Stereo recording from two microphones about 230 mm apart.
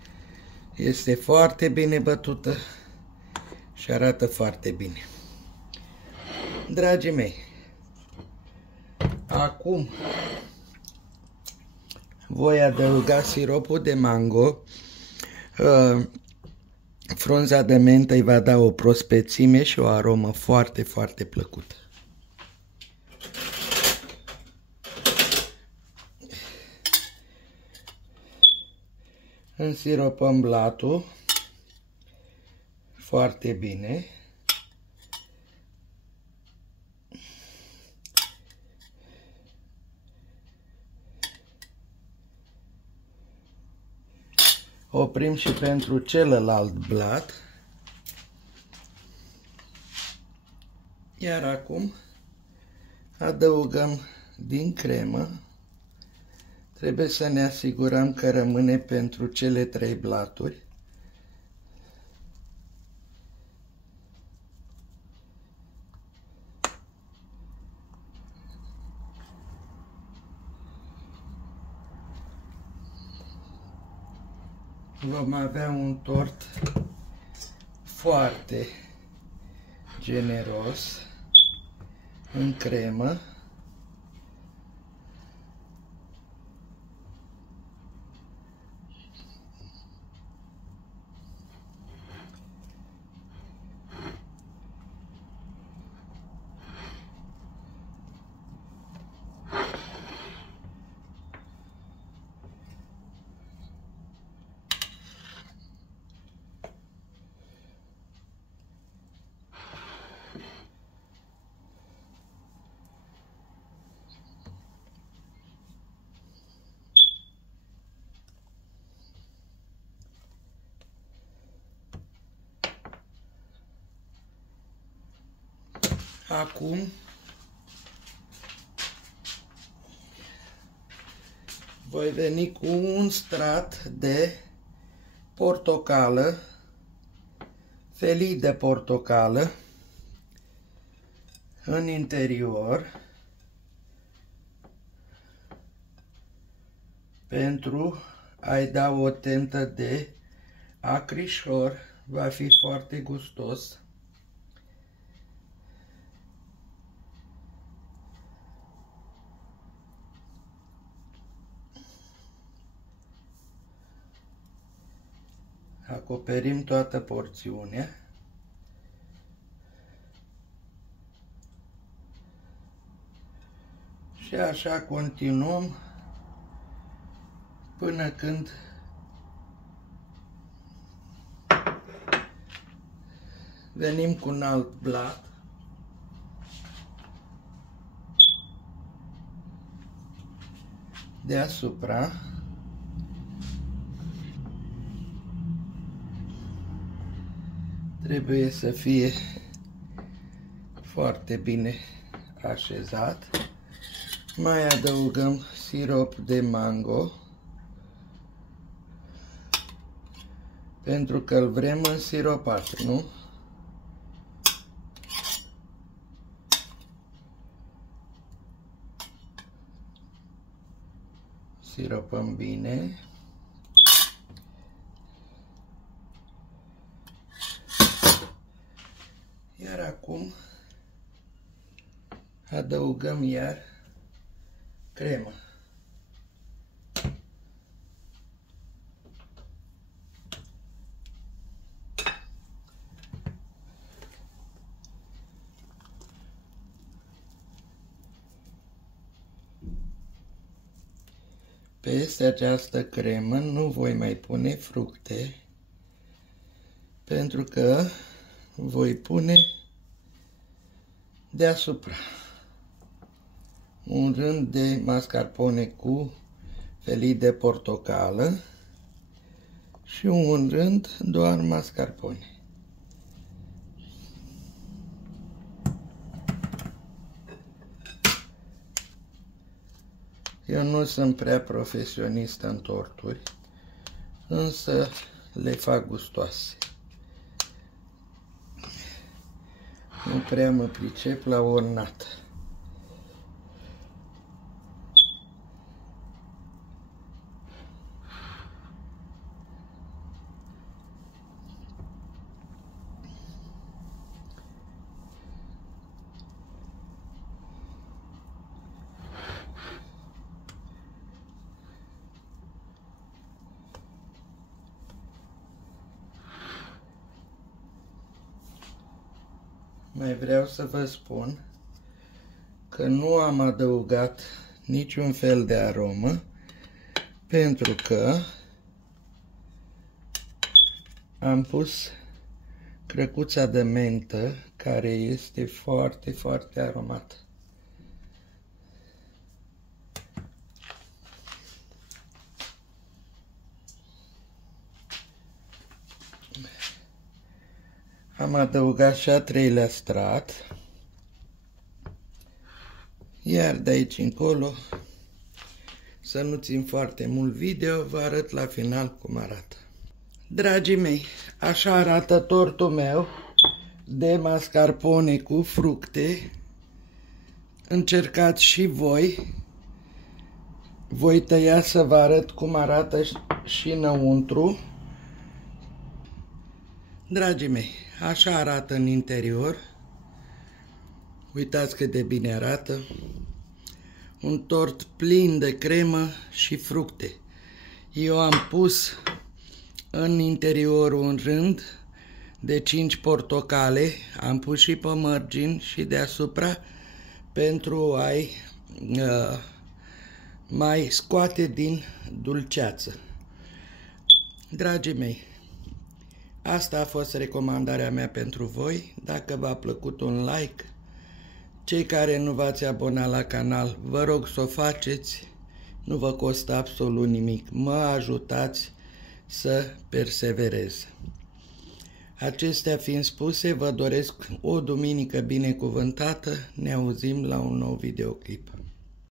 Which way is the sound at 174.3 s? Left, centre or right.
Right.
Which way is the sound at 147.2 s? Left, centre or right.
Right.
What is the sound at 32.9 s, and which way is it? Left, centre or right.
Speech, right.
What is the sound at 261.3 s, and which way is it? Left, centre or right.
Speech, right.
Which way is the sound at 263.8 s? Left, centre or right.
Right.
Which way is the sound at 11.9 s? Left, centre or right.
Right.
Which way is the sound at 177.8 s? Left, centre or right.
Right.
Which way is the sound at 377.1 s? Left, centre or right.
Right.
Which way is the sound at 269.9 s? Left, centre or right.
Right.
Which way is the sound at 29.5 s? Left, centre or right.
Right.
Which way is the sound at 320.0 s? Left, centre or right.
Right.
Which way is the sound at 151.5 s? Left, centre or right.
Right.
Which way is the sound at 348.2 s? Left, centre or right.
Right.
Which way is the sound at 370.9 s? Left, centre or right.
Right.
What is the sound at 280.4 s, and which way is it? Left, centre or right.
Speech, right.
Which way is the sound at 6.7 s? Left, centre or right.
Right.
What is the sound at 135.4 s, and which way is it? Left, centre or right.
Speech, right.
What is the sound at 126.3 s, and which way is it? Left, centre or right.
Speech, right.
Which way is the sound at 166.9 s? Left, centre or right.
Right.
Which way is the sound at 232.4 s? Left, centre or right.
Right.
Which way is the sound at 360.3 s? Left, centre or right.
Right.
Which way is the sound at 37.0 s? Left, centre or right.
Right.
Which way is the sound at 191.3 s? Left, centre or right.
Right.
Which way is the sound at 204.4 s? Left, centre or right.
Right.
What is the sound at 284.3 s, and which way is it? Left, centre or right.
Speech, right.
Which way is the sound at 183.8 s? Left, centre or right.
Right.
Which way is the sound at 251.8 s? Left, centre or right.
Right.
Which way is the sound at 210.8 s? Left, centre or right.
Right.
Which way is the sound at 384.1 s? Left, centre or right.
Right.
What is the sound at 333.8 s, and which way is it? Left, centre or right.
Speech, right.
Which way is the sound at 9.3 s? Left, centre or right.
Right.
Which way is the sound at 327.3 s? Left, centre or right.
Right.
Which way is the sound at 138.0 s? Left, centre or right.
Right.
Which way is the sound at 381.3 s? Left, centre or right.
Right.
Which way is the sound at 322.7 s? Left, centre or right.
Right.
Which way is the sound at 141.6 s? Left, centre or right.
Right.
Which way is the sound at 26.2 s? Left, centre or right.
Right.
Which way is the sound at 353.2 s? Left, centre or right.
Right.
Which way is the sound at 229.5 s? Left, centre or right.
Right.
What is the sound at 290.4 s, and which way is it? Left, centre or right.
Speech, right.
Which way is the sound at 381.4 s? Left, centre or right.
Right.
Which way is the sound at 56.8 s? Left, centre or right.
Right.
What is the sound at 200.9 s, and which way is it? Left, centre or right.
Cutlery, right.